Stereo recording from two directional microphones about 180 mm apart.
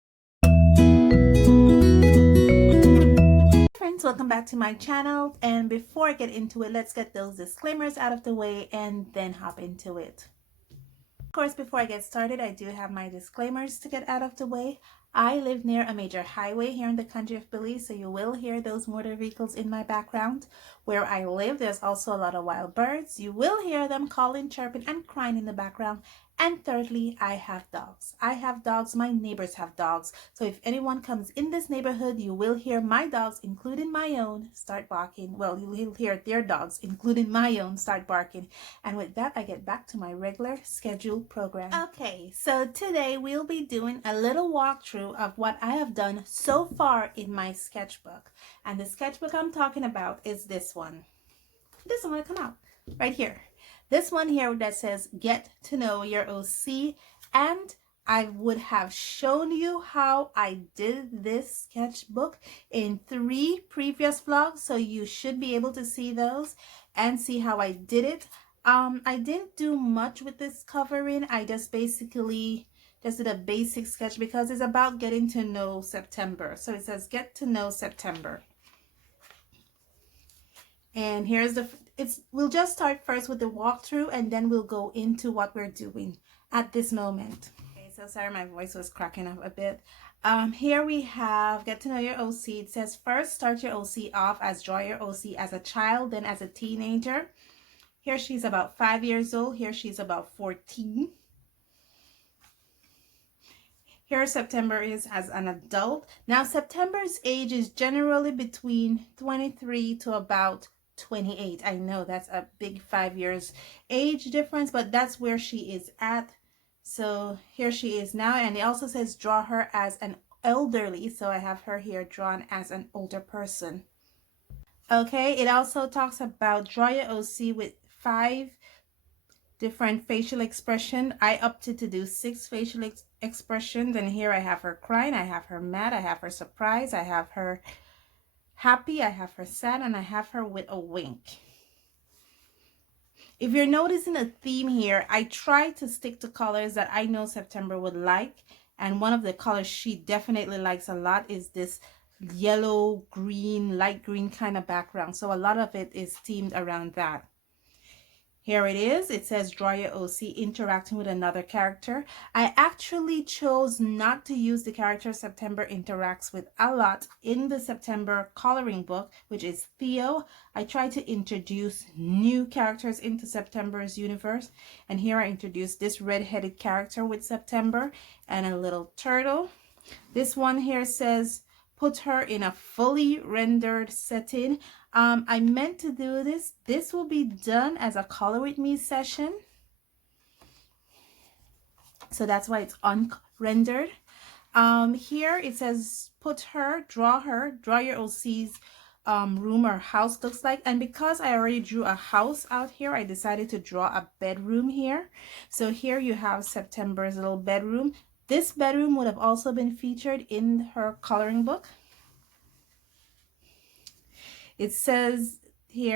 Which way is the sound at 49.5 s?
30° right (ahead or behind).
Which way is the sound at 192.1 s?
20° right (ahead or behind).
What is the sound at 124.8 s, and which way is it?
Speech, 20° right (ahead or behind).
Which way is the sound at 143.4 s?
25° right (ahead or behind).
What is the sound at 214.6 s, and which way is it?
Speech, 30° right (ahead or behind).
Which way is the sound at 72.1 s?
25° right (ahead or behind).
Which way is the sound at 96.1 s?
30° right (ahead or behind).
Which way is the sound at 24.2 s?
30° right (ahead or behind).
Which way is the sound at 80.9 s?
25° right (ahead or behind).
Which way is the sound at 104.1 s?
30° right (ahead or behind).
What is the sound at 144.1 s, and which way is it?
A woman's voice, 30° right (ahead or behind).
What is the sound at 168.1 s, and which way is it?
Speech, 35° right (ahead or behind).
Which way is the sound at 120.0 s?
25° right (ahead or behind).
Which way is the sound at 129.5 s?
30° right (ahead or behind).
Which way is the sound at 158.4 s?
30° right (ahead or behind).